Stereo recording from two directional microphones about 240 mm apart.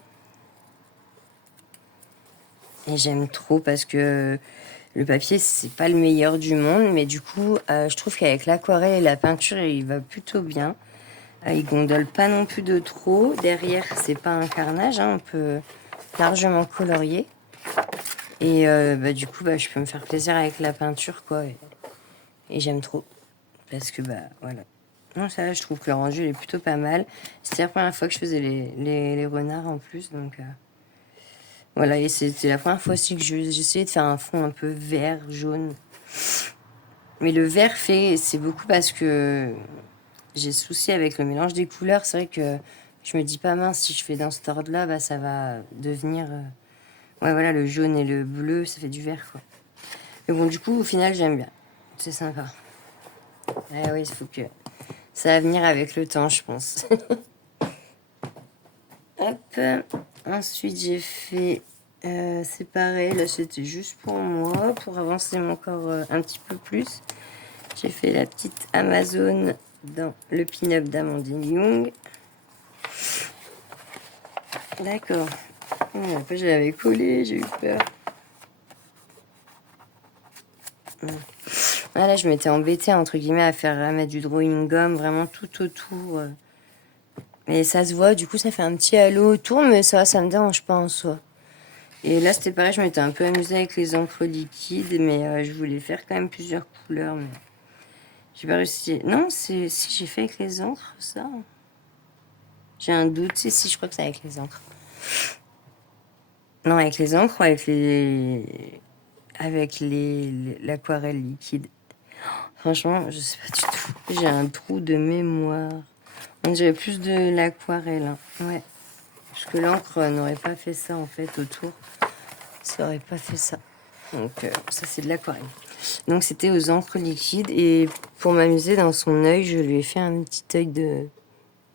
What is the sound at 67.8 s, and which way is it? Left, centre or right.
Speech, left.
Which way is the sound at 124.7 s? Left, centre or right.
Left.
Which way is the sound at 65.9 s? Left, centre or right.
Left.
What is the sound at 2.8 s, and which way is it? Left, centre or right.
Speech, left.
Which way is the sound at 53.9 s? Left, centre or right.
Left.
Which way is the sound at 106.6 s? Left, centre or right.
Left.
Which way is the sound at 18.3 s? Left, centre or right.
Left.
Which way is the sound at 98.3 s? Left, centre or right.
Left.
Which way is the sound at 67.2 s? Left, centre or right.
Left.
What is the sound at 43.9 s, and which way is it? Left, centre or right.
Speech, left.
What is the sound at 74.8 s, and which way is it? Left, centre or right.
Speech, left.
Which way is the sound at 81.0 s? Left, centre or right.
Left.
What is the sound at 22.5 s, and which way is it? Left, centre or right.
Speech, left.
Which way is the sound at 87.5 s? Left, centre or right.
Left.